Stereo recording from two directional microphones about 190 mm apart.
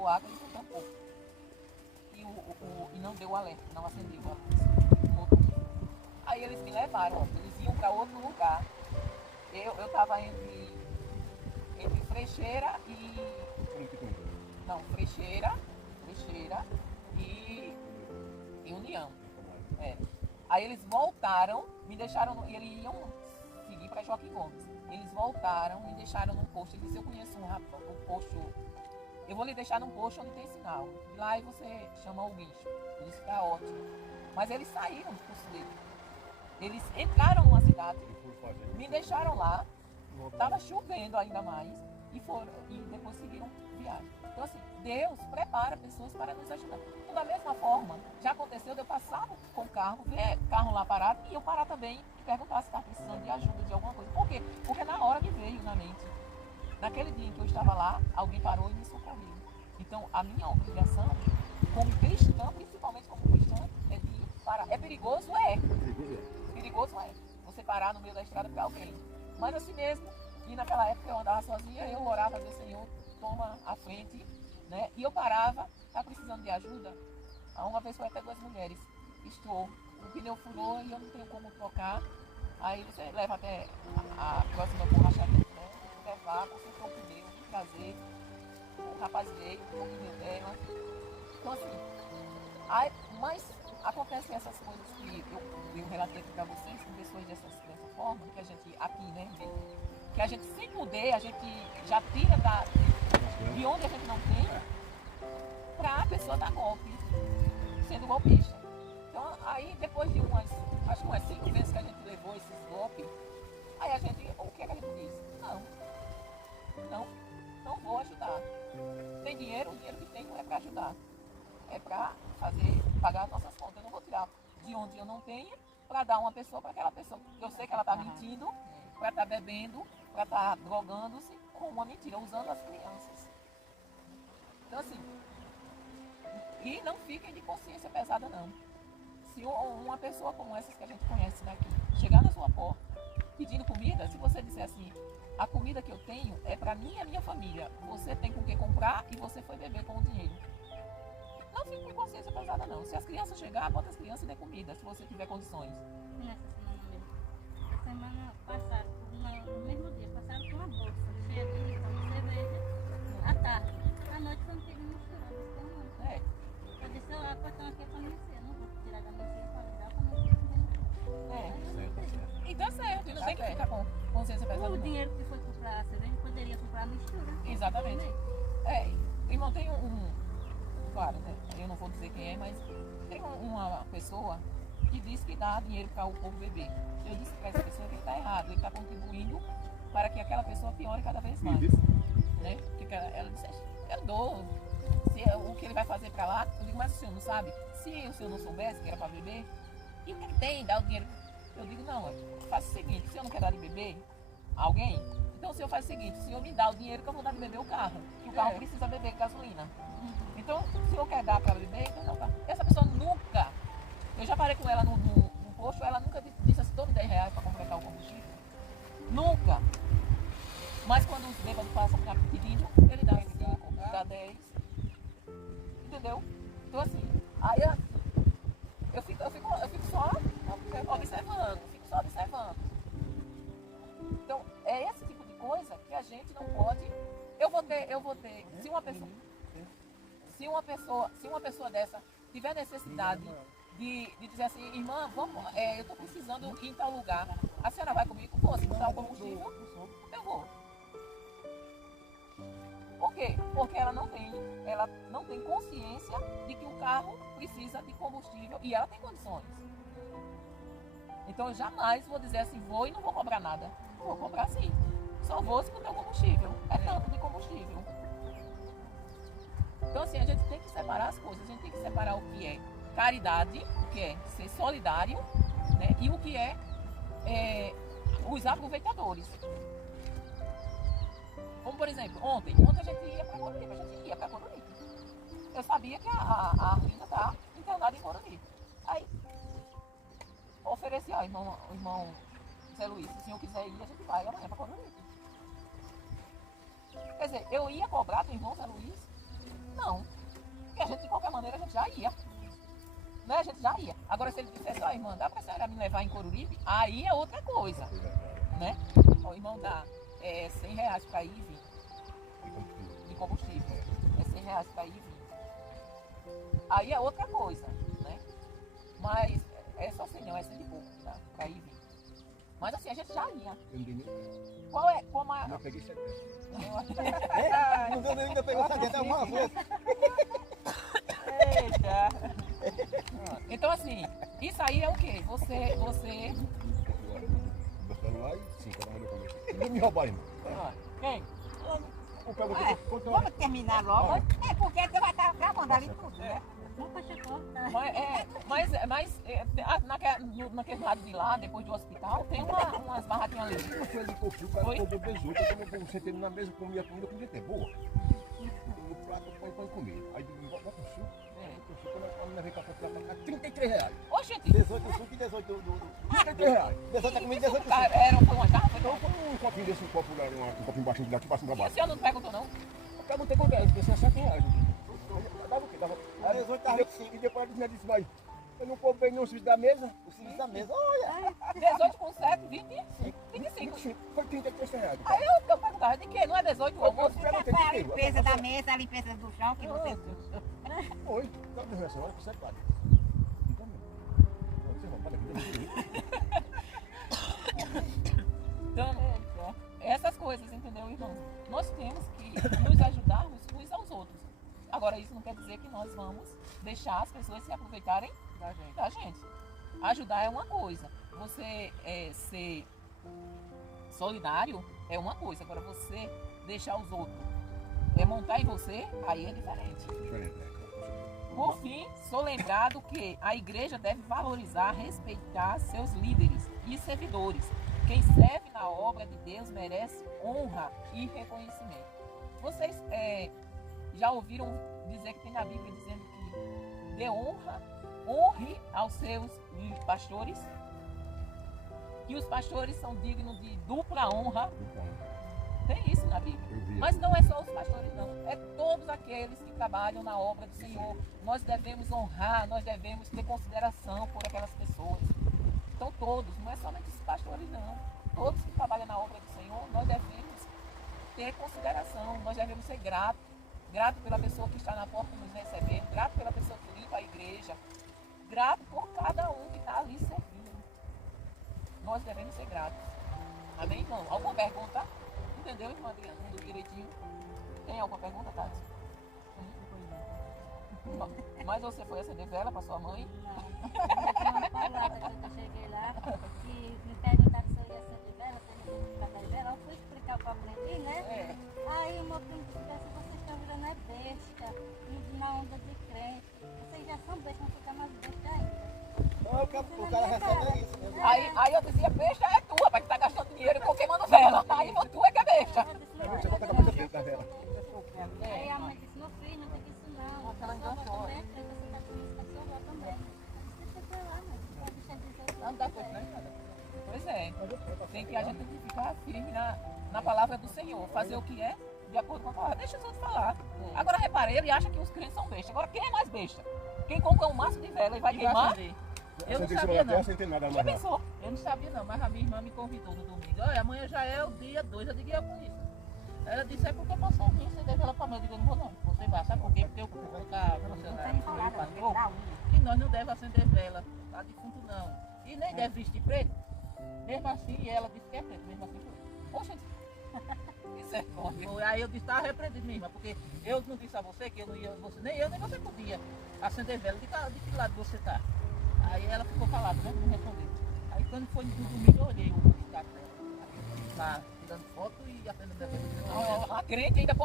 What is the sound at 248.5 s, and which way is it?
Speech, 25° right (ahead or behind).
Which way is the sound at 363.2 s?
50° right (ahead or behind).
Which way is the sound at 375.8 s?
45° right (ahead or behind).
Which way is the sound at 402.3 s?
40° right (ahead or behind).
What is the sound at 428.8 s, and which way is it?
Speech, centre (ahead or behind).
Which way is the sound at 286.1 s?
20° right (ahead or behind).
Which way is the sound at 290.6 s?
5° right (ahead or behind).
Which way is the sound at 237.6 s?
Centre (ahead or behind).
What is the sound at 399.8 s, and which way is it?
Speech, 5° right (ahead or behind).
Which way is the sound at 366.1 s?
45° right (ahead or behind).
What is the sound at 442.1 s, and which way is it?
Speech, 5° right (ahead or behind).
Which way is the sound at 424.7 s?
5° right (ahead or behind).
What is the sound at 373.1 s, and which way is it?
Speech, 50° right (ahead or behind).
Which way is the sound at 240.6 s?
5° right (ahead or behind).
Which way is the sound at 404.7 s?
5° right (ahead or behind).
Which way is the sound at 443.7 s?
5° right (ahead or behind).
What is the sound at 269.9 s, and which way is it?
Speech, 5° right (ahead or behind).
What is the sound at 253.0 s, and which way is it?
Speech, centre (ahead or behind).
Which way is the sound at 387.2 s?
50° right (ahead or behind).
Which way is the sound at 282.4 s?
Centre (ahead or behind).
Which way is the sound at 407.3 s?
Centre (ahead or behind).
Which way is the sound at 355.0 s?
50° left (ahead or behind).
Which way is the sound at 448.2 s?
Centre (ahead or behind).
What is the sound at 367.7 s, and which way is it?
Speech, 5° right (ahead or behind).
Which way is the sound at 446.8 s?
Centre (ahead or behind).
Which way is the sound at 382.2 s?
5° right (ahead or behind).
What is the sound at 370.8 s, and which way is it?
Speech, 45° right (ahead or behind).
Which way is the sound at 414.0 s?
Centre (ahead or behind).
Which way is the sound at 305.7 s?
5° right (ahead or behind).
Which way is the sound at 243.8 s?
Centre (ahead or behind).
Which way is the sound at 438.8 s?
5° right (ahead or behind).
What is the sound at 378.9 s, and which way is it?
Speech, 50° right (ahead or behind).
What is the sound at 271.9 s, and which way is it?
Speech, centre (ahead or behind).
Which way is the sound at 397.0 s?
Centre (ahead or behind).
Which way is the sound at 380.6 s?
30° right (ahead or behind).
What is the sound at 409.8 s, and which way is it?
Speech, centre (ahead or behind).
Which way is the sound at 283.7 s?
Centre (ahead or behind).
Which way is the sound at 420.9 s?
Centre (ahead or behind).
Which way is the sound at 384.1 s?
45° right (ahead or behind).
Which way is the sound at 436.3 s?
Centre (ahead or behind).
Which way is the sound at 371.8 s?
5° right (ahead or behind).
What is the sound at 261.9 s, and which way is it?
Speech, 5° right (ahead or behind).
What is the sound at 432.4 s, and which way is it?
Speech, 5° right (ahead or behind).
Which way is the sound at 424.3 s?
25° right (ahead or behind).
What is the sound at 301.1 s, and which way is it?
Speech, 10° right (ahead or behind).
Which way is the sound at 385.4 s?
Centre (ahead or behind).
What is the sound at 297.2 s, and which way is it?
Speech, 5° right (ahead or behind).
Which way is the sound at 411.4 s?
Centre (ahead or behind).